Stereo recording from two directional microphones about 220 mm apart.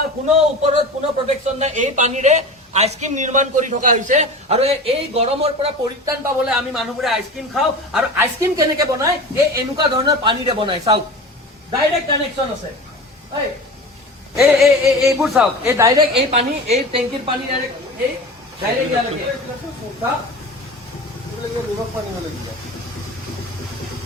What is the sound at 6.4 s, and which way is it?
A man's voice, centre (ahead or behind).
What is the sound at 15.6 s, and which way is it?
A woman's voice, 15° right (ahead or behind).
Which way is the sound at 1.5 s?
30° right (ahead or behind).